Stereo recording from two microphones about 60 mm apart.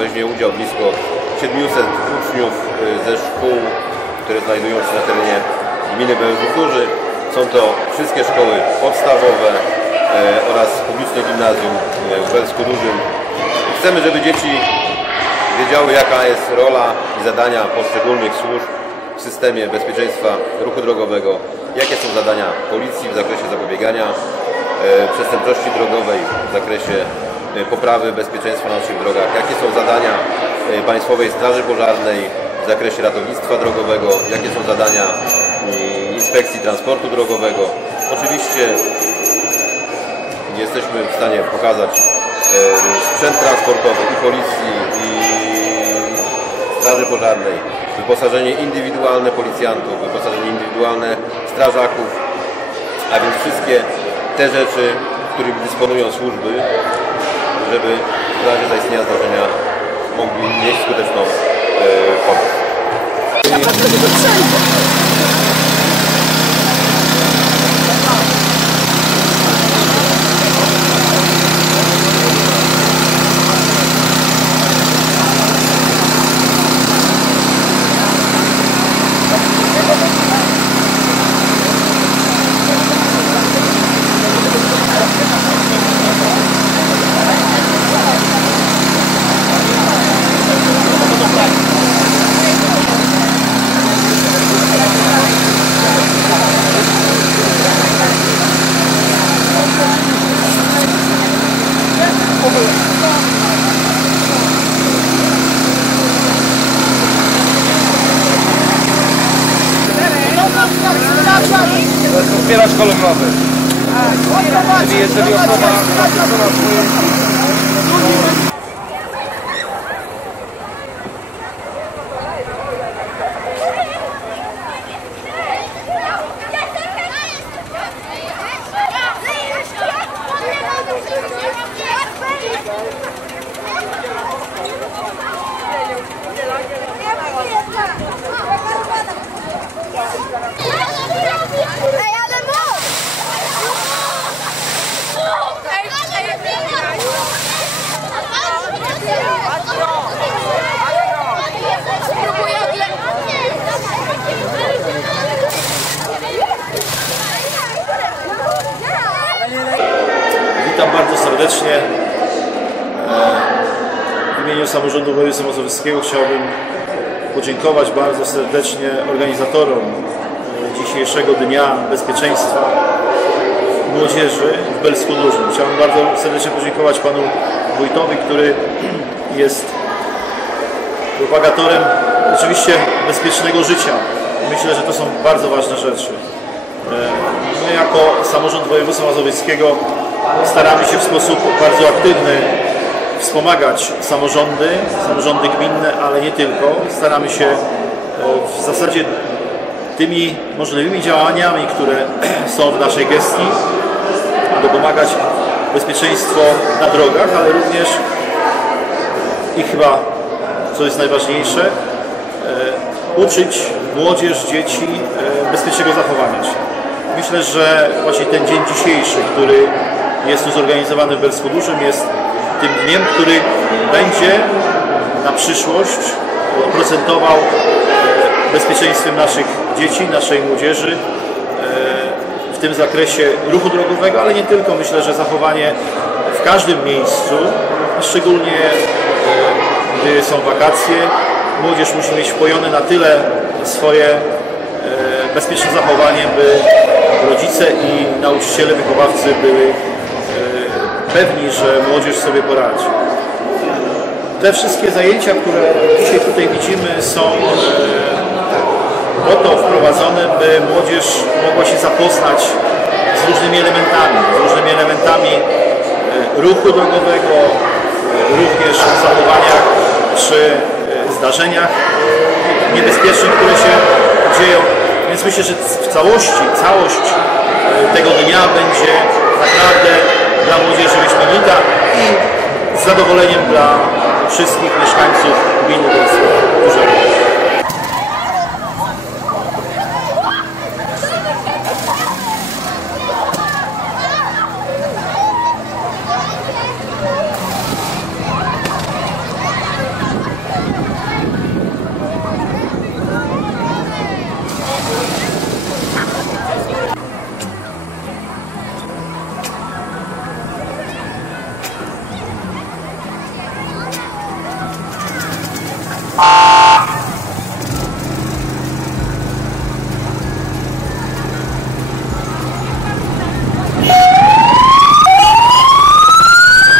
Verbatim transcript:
Weźmie udział blisko siedmiuset uczniów ze szkół, które znajdują się na terenie gminy Bełżów Duży. Są to wszystkie szkoły podstawowe oraz publiczne gimnazjum w Belsku Dużym. Chcemy, żeby dzieci wiedziały, jaka jest rola i zadania poszczególnych służb w systemie bezpieczeństwa ruchu drogowego, jakie są zadania policji w zakresie zapobiegania przestępczości drogowej, w zakresie poprawy bezpieczeństwa na naszych drogach, jakie są zadania Państwowej Straży Pożarnej w zakresie ratownictwa drogowego, jakie są zadania Inspekcji Transportu Drogowego. Oczywiście jesteśmy w stanie pokazać sprzęt transportowy i Policji, i Straży Pożarnej, wyposażenie indywidualne policjantów, wyposażenie indywidualne strażaków, a więc wszystkie te rzeczy, którymi dysponują służby, żeby w razie zaistnienia zdarzenia mogli mieć skuteczną e, pomoc. Otwierasz kolumnowy. Czyli jeżeli osoba ma swoje... Witam bardzo serdecznie. W imieniu Samorządu Województwa Mazowieckiego chciałbym podziękować bardzo serdecznie organizatorom dzisiejszego Dnia Bezpieczeństwa Młodzieży w Belsku Dużym. Chciałbym bardzo serdecznie podziękować panu wójtowi, który jest propagatorem oczywiście bezpiecznego życia. Myślę, że to są bardzo ważne rzeczy. My jako samorząd województwa mazowieckiego staramy się w sposób bardzo aktywny wspomagać samorządy, samorządy gminne, ale nie tylko. Staramy się w zasadzie tymi możliwymi działaniami, które są w naszej gestii, dopomagać bezpieczeństwo na drogach, ale również i chyba, co jest najważniejsze, uczyć młodzież, dzieci bezpiecznego zachowania się. Myślę, że właśnie ten dzień dzisiejszy, który jest tu zorganizowany w Belsku Dużym, jest tym dniem, który będzie na przyszłość procentował bezpieczeństwem naszych dzieci, naszej młodzieży w tym zakresie ruchu drogowego, ale nie tylko. Myślę, że zachowanie w każdym miejscu, a szczególnie gdy są wakacje, młodzież musi mieć wpojone na tyle swoje bezpieczne zachowanie, by rodzice i nauczyciele, wychowawcy byli pewni, że młodzież sobie poradzi. Te wszystkie zajęcia, które dzisiaj tutaj widzimy, są po to wprowadzone, by młodzież mogła się zapoznać z różnymi elementami, z różnymi elementami ruchu drogowego, również w zachowaniach czy zdarzeniach niebezpiecznych, które się dzieją. Więc myślę, że w całości, całość tego dnia będzie naprawdę dla młodzieży wyśmienita i z zadowoleniem dla wszystkich mieszkańców gminy Belska Dużego.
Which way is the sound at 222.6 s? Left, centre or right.
Centre.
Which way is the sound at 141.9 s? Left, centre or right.
Left.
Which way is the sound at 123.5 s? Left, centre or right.
Right.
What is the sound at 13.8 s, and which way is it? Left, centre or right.
A man's voice, centre.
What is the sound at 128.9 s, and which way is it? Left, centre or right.
Run, centre.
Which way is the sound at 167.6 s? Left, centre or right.
Centre.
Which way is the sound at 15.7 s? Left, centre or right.
Centre.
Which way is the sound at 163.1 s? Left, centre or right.
Centre.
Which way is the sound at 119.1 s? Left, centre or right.
Right.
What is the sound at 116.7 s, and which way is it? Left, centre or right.
Vehicle, right.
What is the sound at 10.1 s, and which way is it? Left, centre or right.
A man's voice, centre.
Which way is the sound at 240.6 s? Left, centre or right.
Centre.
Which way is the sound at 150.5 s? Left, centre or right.
Centre.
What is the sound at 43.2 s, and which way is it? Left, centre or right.
Speech, centre.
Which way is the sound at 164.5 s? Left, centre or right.
Centre.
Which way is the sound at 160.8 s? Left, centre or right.
Centre.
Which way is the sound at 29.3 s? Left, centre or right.
Centre.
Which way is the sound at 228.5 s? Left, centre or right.
Centre.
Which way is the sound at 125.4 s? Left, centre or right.
Right.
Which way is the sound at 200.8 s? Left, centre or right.
Centre.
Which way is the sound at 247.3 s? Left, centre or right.
Centre.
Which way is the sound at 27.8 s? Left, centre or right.
Centre.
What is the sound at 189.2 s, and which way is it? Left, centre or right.
Speech, centre.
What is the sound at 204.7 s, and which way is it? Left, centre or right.
Speech, centre.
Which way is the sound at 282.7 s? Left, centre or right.
Centre.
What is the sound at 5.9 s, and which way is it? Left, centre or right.
A man's voice, centre.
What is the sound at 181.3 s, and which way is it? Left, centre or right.
Speech, centre.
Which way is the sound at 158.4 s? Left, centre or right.
Left.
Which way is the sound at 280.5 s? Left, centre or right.
Centre.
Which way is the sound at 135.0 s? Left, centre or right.
Right.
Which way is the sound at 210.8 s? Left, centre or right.
Centre.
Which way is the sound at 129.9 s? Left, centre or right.
Centre.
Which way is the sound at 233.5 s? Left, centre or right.
Centre.